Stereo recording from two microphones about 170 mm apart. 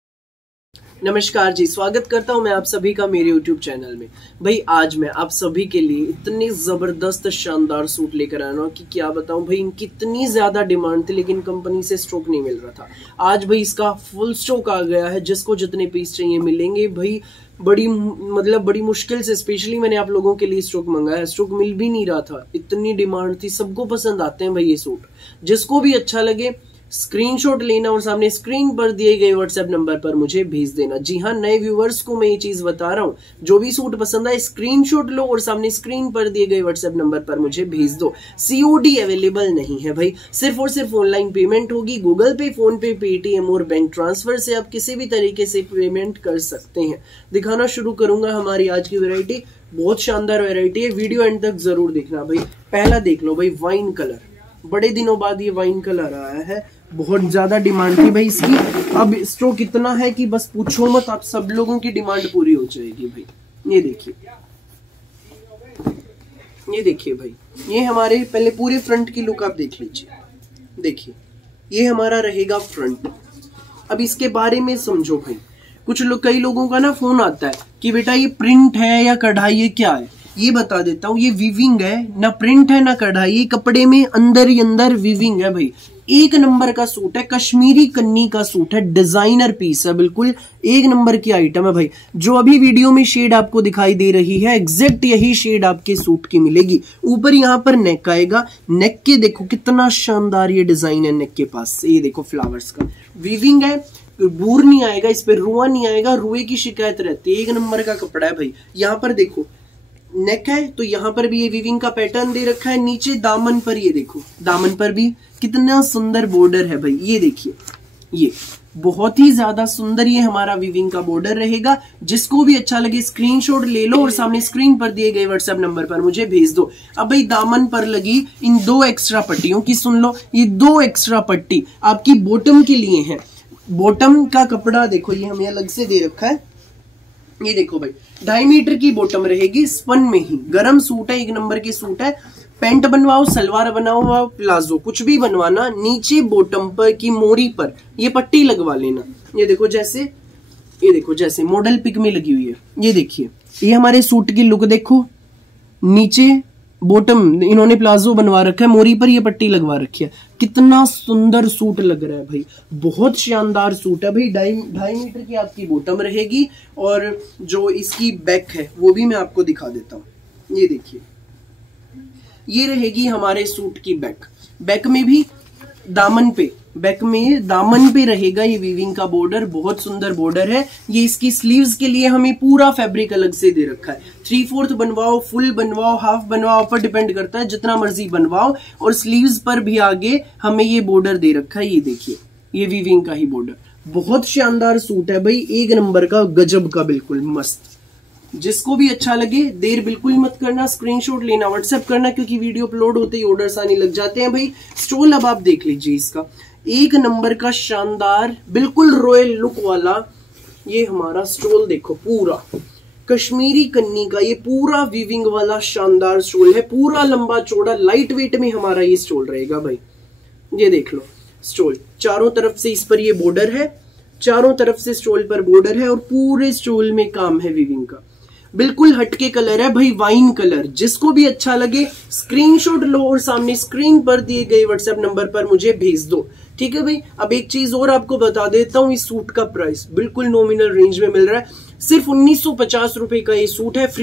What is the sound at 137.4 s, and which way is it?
Speech, 5° right (ahead or behind).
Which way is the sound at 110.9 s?
Centre (ahead or behind).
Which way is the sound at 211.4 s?
5° right (ahead or behind).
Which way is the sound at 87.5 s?
15° right (ahead or behind).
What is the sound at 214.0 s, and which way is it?
Speech, centre (ahead or behind).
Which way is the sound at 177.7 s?
10° right (ahead or behind).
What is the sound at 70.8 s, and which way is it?
Speech, 5° right (ahead or behind).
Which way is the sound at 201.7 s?
15° right (ahead or behind).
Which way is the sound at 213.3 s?
15° right (ahead or behind).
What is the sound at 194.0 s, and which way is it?
Speech, 15° right (ahead or behind).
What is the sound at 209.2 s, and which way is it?
Speech, 5° right (ahead or behind).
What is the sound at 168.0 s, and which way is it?
Speech, 5° right (ahead or behind).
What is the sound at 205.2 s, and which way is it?
Speech, 5° right (ahead or behind).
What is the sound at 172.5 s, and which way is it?
Speech, centre (ahead or behind).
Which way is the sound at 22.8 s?
5° right (ahead or behind).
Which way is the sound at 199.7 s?
15° right (ahead or behind).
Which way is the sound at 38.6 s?
Centre (ahead or behind).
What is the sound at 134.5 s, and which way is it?
Speech, 15° right (ahead or behind).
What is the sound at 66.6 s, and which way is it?
Speech, 5° right (ahead or behind).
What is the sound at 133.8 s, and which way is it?
Speech, centre (ahead or behind).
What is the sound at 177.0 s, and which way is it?
Speech, 15° right (ahead or behind).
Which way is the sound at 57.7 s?
5° right (ahead or behind).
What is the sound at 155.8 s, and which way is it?
Speech, 15° right (ahead or behind).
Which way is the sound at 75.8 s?
Centre (ahead or behind).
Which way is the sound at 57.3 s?
15° right (ahead or behind).